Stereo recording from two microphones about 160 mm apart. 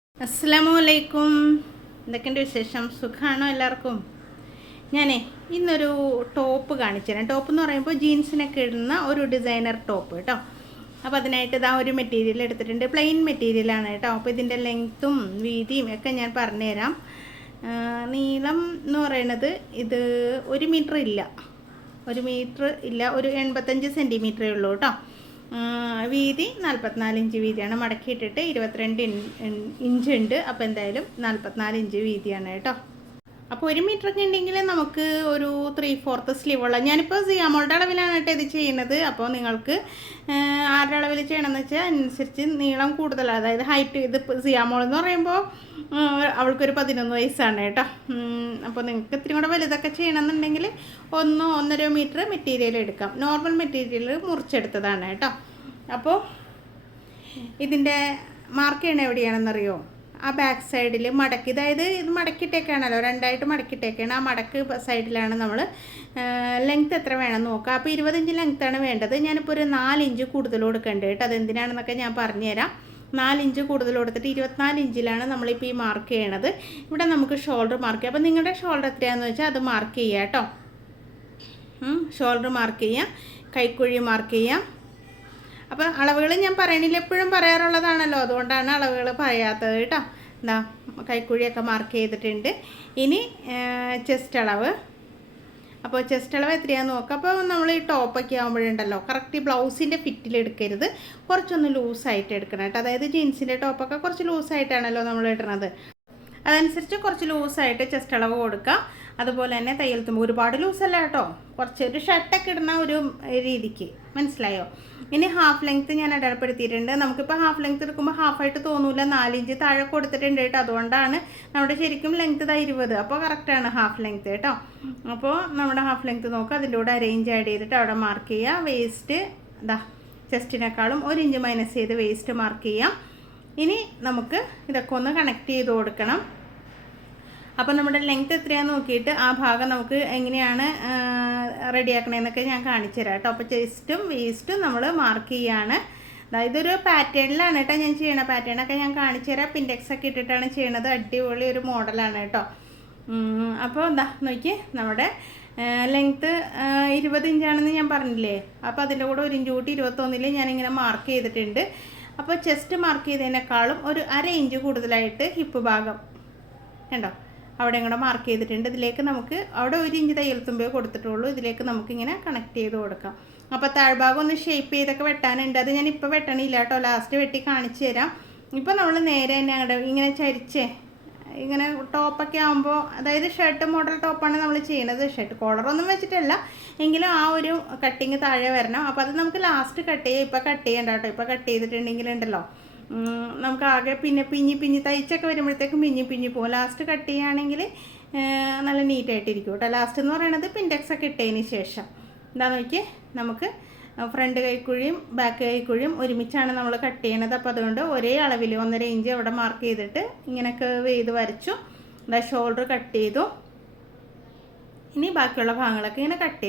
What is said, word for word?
അസ്സലാമലൈക്കും. എന്തൊക്കെയുണ്ട് വിശേഷം? സുഖമാണോ എല്ലാവർക്കും? ഞാനേ ഇന്നൊരു ടോപ്പ് കാണിച്ചു തരാം. ടോപ്പ് എന്ന് പറയുമ്പോൾ ജീൻസിനൊക്കെ ഇടുന്ന ഒരു ഡിസൈനർ ടോപ്പ് കേട്ടോ. അപ്പോൾ അതിനായിട്ട് ഇതാ ഒരു മെറ്റീരിയൽ എടുത്തിട്ടുണ്ട്. പ്ലെയിൻ മെറ്റീരിയലാണ് കേട്ടോ. അപ്പോൾ ഇതിൻ്റെ ലെങ്ത്തും വീതിയും ഒക്കെ ഞാൻ പറഞ്ഞുതരാം. നീളം എന്ന് പറയുന്നത് ഇത് ഒരു മീറ്റർ ഇല്ല ഒരു മീറ്റർ ഇല്ല ഒരു എൺപത്തഞ്ച് സെൻറ്റിമീറ്ററേ ഉള്ളൂ കേട്ടോ. വീതി നാൽപ്പത്തിനാല് ഇഞ്ച് വീതിയാണ്. മടക്കിയിട്ടിട്ട് ഇരുപത്തിരണ്ട് ഇഞ്ച് ഉണ്ട്. അപ്പോൾ എന്തായാലും നാൽപ്പത്തിനാല് ഇഞ്ച് വീതിയാണ് കേട്ടോ. അപ്പോൾ ഒരു മീറ്ററൊക്കെ ഉണ്ടെങ്കിൽ നമുക്ക് ഒരു ത്രീ ഫോർത്ത് സ്ലീവുള്ള, ഞാനിപ്പോൾ സിയാമോളുടെ അളവിലാണ് കേട്ടോ ഇത് ചെയ്യുന്നത്. അപ്പോൾ നിങ്ങൾക്ക് ആരുടെ അളവിൽ ചെയ്യണമെന്ന് വെച്ചാൽ അനുസരിച്ച് നീളം കൂടുതലാണ്. അതായത് ഹൈറ്റ്, ഇത് സിയാമോൾ എന്ന് പറയുമ്പോൾ അവൾക്കൊരു പതിനൊന്ന് വയസ്സാണ് കേട്ടോ. അപ്പോൾ നിങ്ങൾക്ക് ഇത്തിരി കൂടെ വലുതൊക്കെ ചെയ്യണമെന്നുണ്ടെങ്കിൽ ഒന്നോ ഒന്നര മീറ്റർ മെറ്റീരിയൽ എടുക്കാം. നോർമൽ മെറ്റീരിയൽ മുറിച്ചെടുത്തതാണ് കേട്ടോ. അപ്പോൾ ഇതിൻ്റെ മാർക്ക് ചെയ്യണത് എവിടെയാണെന്നറിയോ? ആ ബാക്ക് സൈഡിൽ മടക്കി, അതായത് ഇത് മടക്കിയിട്ടേക്കാണല്ലോ, രണ്ടായിട്ട് മടക്കിയിട്ടേക്കാണ്. ആ മടക്ക് സൈഡിലാണ് നമ്മൾ ലെങ്ത്ത് എത്ര വേണം നോക്കുക. അപ്പോൾ ഇരുപത്തിഞ്ച് ലെങ്ത്താണ് വേണ്ടത്. ഞാനിപ്പോൾ ഒരു നാലിഞ്ച് കൂടുതൽ കൊടുക്കേണ്ടത് കേട്ടോ. അതെന്തിനാണെന്നൊക്കെ ഞാൻ പറഞ്ഞുതരാം. നാലിഞ്ച് കൂടുതൽ കൊടുത്തിട്ട് ഇരുപത്തിനാല് ഇഞ്ചിലാണ് നമ്മളിപ്പോൾ ഈ മാർക്ക് ചെയ്യണത്. ഇവിടെ നമുക്ക് ഷോൾഡർ മാർക്ക് ചെയ്യാം. അപ്പോൾ നിങ്ങളുടെ ഷോൾഡർ എത്രയാണെന്ന് വെച്ചാൽ അത് മാർക്ക് ചെയ്യുക കേട്ടോ. ഷോൾഡർ മാർക്ക് ചെയ്യാം, കൈക്കുഴി മാർക്ക് ചെയ്യാം. അപ്പോൾ അളവുകൾ ഞാൻ പറയണില്ല, എപ്പോഴും പറയാറുള്ളതാണല്ലോ, അതുകൊണ്ടാണ് അളവുകൾ പറയാത്തത് കേട്ടോ. എന്താ കൈക്കുഴിയൊക്കെ മാർക്ക് ചെയ്തിട്ടുണ്ട്. ഇനി ചെസ്റ്റ് അളവ്. അപ്പോൾ ചെസ്റ്റ് അളവ് എത്രയാണെന്ന് നോക്കാം. അപ്പോൾ നമ്മൾ ഈ ടോപ്പൊക്കെ ആകുമ്പോഴുണ്ടല്ലോ കറക്റ്റ് ബ്ലൗസിൻ്റെ ഫിറ്റിൽ എടുക്കരുത്, കുറച്ചൊന്ന് ലൂസായിട്ട് എടുക്കണം കേട്ടോ. അതായത് ജീൻസിൻ്റെ ടോപ്പൊക്കെ കുറച്ച് ലൂസായിട്ടാണല്ലോ നമ്മൾ ഇടുന്നത്. അതനുസരിച്ച് കുറച്ച് ലൂസായിട്ട് ചെസ്റ്റ് അളവ് കൊടുക്കുക. അതുപോലെ തന്നെ തയ്യൽ തുമ്പ് ഒരുപാട് ലൂസല്ല കേട്ടോ, കുറച്ച് ഒരു ഷർട്ടൊക്കെ ഇടുന്ന ഒരു രീതിക്ക്, മനസ്സിലായോ? ഇനി ഹാഫ് ലെങ്ത്ത് ഞാൻ അടയാളപ്പെടുത്തിയിട്ടുണ്ട്. നമുക്കിപ്പോൾ ഹാഫ് ലെങ്ത്ത് എടുക്കുമ്പോൾ ഹാഫായിട്ട് തോന്നില്ല, നാലിഞ്ച് താഴെ കൊടുത്തിട്ടുണ്ട് കേട്ടോ. അതുകൊണ്ടാണ് നമ്മുടെ ശരിക്കും ലെങ്ത്ത് ഇതാ ഇരുപത്, അപ്പോൾ കറക്റ്റാണ് ഹാഫ് ലെങ്ത്ത് കേട്ടോ. അപ്പോൾ നമ്മുടെ ഹാഫ് ലെങ്ത്ത് നോക്കുക, അതിൻ്റെ കൂടെ അരയിഞ്ച് ആഡ് ചെയ്തിട്ട് അവിടെ മാർക്ക് ചെയ്യുക. വേസ്റ്റ് ഇതാ ചെസ്റ്റിനേക്കാളും ഒരു ഇഞ്ച് മൈനസ് ചെയ്ത് വേസ്റ്റ് മാർക്ക് ചെയ്യാം. ഇനി നമുക്ക് ഇതൊക്കെ ഒന്ന് കണക്ട് ചെയ്ത് കൊടുക്കണം. അപ്പോൾ നമ്മുടെ ലെങ്ത്ത് എത്രയാണെന്ന് നോക്കിയിട്ട് ആ ഭാഗം നമുക്ക് എങ്ങനെയാണ് റെഡിയാക്കണമെന്നൊക്കെ ഞാൻ കാണിച്ചു തരാം കേട്ടോ. അപ്പോൾ ചെസ്റ്റും വേസ്റ്റും നമ്മൾ മാർക്ക് ചെയ്യാണ്. ഇതൊരു പാറ്റേണിലാണ് കേട്ടോ ഞാൻ ചെയ്യണ. പാറ്റേണൊക്കെ ഞാൻ കാണിച്ചു തരാം. പിൻഡെക്സൊക്കെ ഇട്ടിട്ടാണ് ചെയ്യണത്. അടിപൊളി ഒരു മോഡലാണ് കേട്ടോ. അപ്പോൾ എന്താ നോക്കി, നമ്മുടെ ലെങ്ത്ത് ഇരുപത് ഇഞ്ചാണെന്ന് ഞാൻ പറഞ്ഞില്ലേ. അപ്പോൾ അതിൻ്റെ കൂടെ ഒരു ഇഞ്ച് കൂട്ടി ഇരുപത്തൊന്നിൽ ഞാനിങ്ങനെ മാർക്ക് ചെയ്തിട്ടുണ്ട്. അപ്പോൾ ചെസ്റ്റ് മാർക്ക് ചെയ്തതിനേക്കാളും ഒരു അര ഇഞ്ച് കൂടുതലായിട്ട് ഹിപ്പ് ഭാഗം കണ്ടോ അവിടെ ഇങ്ങോട്ട് മാർക്ക് ചെയ്തിട്ടുണ്ട്. ഇതിലേക്ക് നമുക്ക് അവിടെ ഒരു ഇഞ്ച് തയ്യൽ തുമ്പേ കൊടുത്തിട്ടുള്ളൂ. ഇതിലേക്ക് നമുക്കിങ്ങനെ കണക്ട് ചെയ്ത് കൊടുക്കാം. അപ്പോൾ താഴ്ഭാഗം ഒന്ന് ഷേപ്പ് ചെയ്തൊക്കെ വെട്ടാനുണ്ട്. അത് ഞാൻ ഇപ്പോൾ വെട്ടണില്ല കേട്ടോ, ലാസ്റ്റ് വെട്ടി കാണിച്ചു തരാം. ഇപ്പോൾ നമ്മൾ നേരെ തന്നെ അങ്ങോട്ട് ഇങ്ങനെ ചരിച്ചേ ഇങ്ങനെ ടോപ്പൊക്കെ ആകുമ്പോൾ, അതായത് ഷർട്ട് മോഡൽ ടോപ്പാണ് നമ്മൾ ചെയ്യുന്നത്. ഷർട്ട് കോളറൊന്നും വെച്ചിട്ടല്ല, എങ്കിലും ആ ഒരു കട്ടിങ് താഴെ വരണം. അപ്പോൾ അത് നമുക്ക് ലാസ്റ്റ് കട്ട് ചെയ്യാം. ഇപ്പോൾ കട്ട് ചെയ്യണ്ട കേട്ടോ. ഇപ്പോൾ കട്ട് ചെയ്തിട്ടുണ്ടെങ്കിലുണ്ടല്ലോ നമുക്ക് ആകെ പിന്നെ പിഞ്ഞി പിഞ്ഞി തയ്ച്ചൊക്കെ വരുമ്പോഴത്തേക്കും പിഞ്ഞി പിഞ്ഞി പോകും. ലാസ്റ്റ് കട്ട് ചെയ്യുകയാണെങ്കിൽ നല്ല നീറ്റായിട്ടിരിക്കും കേട്ടോ. ലാസ്റ്റ് എന്ന് പറയുന്നത് പിൻഡെക്സൊക്കെ ഇട്ടതിന് ശേഷം എന്താണെന്ന് നോക്കിയേ, നമുക്ക് ഫ്രണ്ട് കൈക്കുഴിയും ബാക്ക് കൈക്കുഴിയും ഒരുമിച്ചാണ് നമ്മൾ കട്ട് ചെയ്യണത്. അപ്പോൾ അതുകൊണ്ട് ഒരേ അളവിൽ ഒന്നര ഇഞ്ച് അവിടെ മാർക്ക് ചെയ്തിട്ട് ഇങ്ങനെ കർവ് ചെയ്ത് വരച്ചു. എന്താ ഷോൾഡർ കട്ട് ചെയ്തു. ഇനി ബാക്കിയുള്ള ഭാഗങ്ങളൊക്കെ ഇങ്ങനെ കട്ട് ചെയ്തു.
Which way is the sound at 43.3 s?
5° right (ahead or behind).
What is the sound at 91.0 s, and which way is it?
A woman's voice, 5° left (ahead or behind).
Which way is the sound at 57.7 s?
10° left (ahead or behind).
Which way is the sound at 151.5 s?
15° right (ahead or behind).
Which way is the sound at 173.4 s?
15° right (ahead or behind).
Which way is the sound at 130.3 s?
15° right (ahead or behind).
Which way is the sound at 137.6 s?
15° right (ahead or behind).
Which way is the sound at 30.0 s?
Centre (ahead or behind).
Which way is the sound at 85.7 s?
5° left (ahead or behind).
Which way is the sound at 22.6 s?
Centre (ahead or behind).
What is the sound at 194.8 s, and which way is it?
A woman's voice, 15° right (ahead or behind).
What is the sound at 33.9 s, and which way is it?
A woman's voice, 5° right (ahead or behind).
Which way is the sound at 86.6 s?
5° left (ahead or behind).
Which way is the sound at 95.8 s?
5° left (ahead or behind).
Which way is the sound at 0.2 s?
5° left (ahead or behind).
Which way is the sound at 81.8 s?
5° left (ahead or behind).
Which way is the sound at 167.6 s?
15° right (ahead or behind).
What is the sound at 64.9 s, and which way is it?
A woman's voice, 5° left (ahead or behind).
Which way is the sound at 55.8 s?
5° left (ahead or behind).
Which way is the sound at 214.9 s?
15° right (ahead or behind).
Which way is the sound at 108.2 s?
10° right (ahead or behind).